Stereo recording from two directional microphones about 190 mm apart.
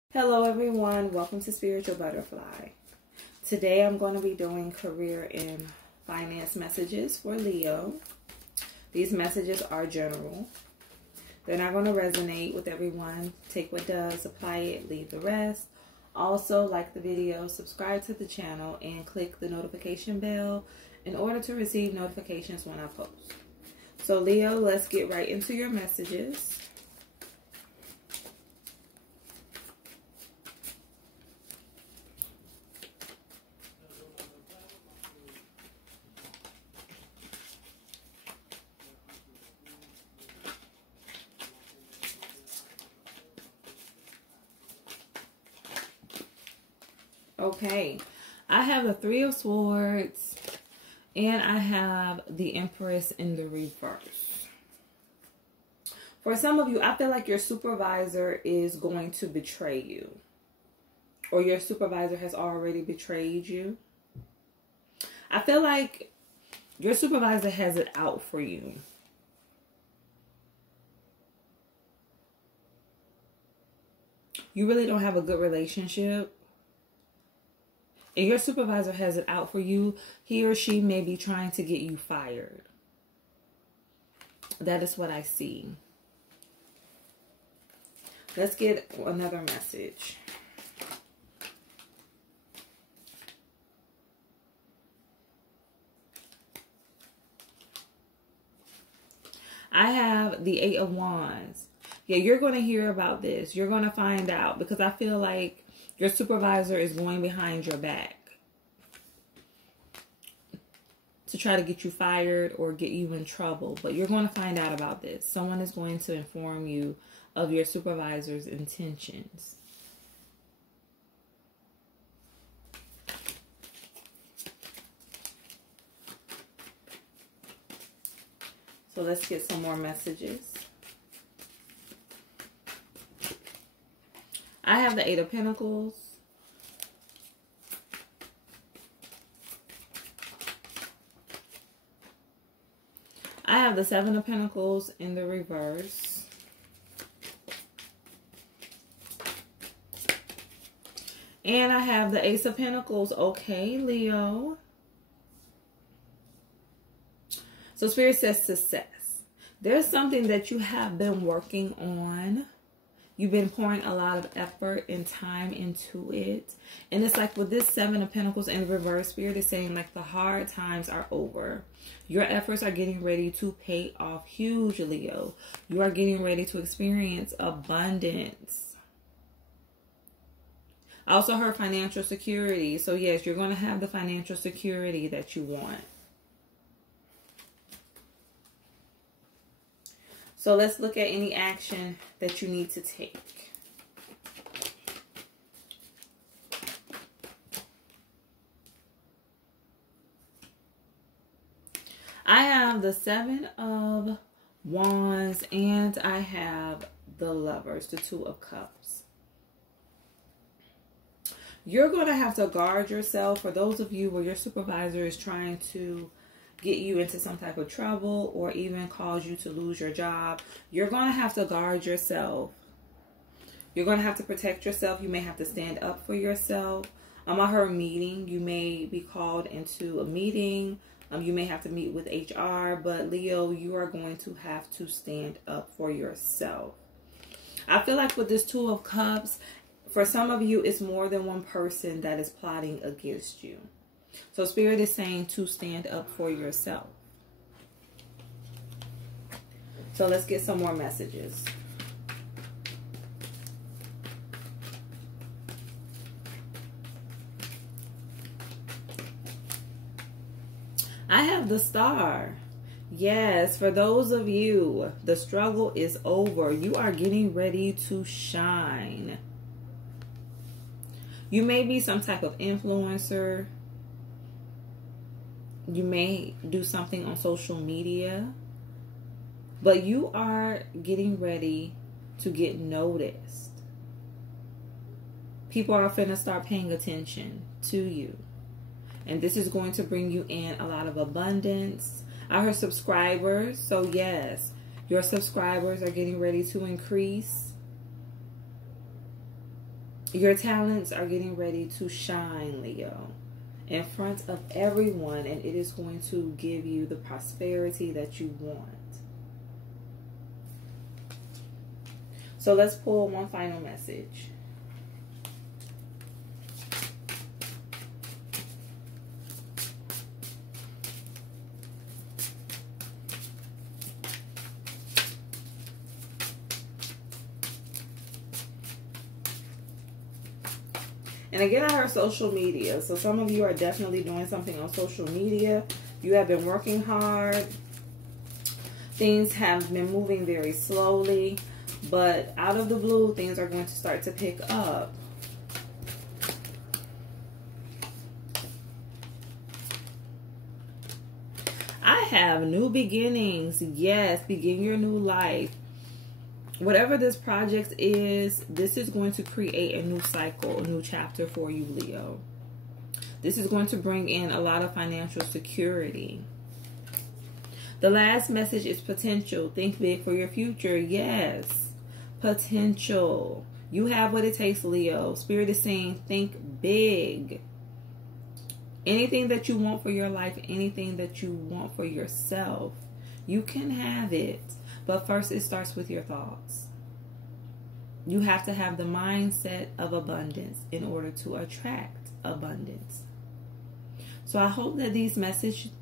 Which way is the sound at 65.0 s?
40° right (ahead or behind).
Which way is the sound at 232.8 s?
45° right (ahead or behind).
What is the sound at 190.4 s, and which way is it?
Speech, 45° right (ahead or behind).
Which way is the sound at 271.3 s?
45° right (ahead or behind).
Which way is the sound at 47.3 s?
45° right (ahead or behind).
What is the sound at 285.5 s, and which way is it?
Speech, 40° right (ahead or behind).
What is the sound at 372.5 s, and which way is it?
A woman's voice, 45° right (ahead or behind).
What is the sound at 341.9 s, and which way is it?
Speech, 45° right (ahead or behind).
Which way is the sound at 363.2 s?
45° right (ahead or behind).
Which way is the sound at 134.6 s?
45° right (ahead or behind).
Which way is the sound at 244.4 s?
45° right (ahead or behind).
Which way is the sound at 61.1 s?
45° right (ahead or behind).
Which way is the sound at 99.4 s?
45° right (ahead or behind).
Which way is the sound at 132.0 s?
45° right (ahead or behind).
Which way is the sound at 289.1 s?
45° right (ahead or behind).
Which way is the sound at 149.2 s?
45° right (ahead or behind).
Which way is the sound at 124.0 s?
40° right (ahead or behind).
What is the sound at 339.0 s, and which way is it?
Speech, 45° right (ahead or behind).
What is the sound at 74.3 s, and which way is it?
Speech, 40° right (ahead or behind).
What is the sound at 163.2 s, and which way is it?
Speech, 40° right (ahead or behind).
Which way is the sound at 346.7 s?
50° right (ahead or behind).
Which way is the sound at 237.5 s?
45° right (ahead or behind).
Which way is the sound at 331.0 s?
45° right (ahead or behind).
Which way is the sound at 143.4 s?
45° right (ahead or behind).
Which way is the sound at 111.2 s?
40° right (ahead or behind).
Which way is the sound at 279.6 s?
40° right (ahead or behind).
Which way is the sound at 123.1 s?
40° right (ahead or behind).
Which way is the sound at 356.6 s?
45° right (ahead or behind).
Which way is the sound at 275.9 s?
45° right (ahead or behind).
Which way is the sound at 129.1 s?
45° right (ahead or behind).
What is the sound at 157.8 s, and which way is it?
Speech, 45° right (ahead or behind).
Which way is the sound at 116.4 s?
40° right (ahead or behind).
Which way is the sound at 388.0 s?
45° right (ahead or behind).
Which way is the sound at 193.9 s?
45° right (ahead or behind).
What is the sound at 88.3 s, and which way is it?
A woman's voice, 45° right (ahead or behind).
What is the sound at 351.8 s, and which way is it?
A woman's voice, 45° right (ahead or behind).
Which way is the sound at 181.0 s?
45° right (ahead or behind).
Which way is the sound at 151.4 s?
45° right (ahead or behind).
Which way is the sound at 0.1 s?
50° right (ahead or behind).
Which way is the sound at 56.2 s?
45° right (ahead or behind).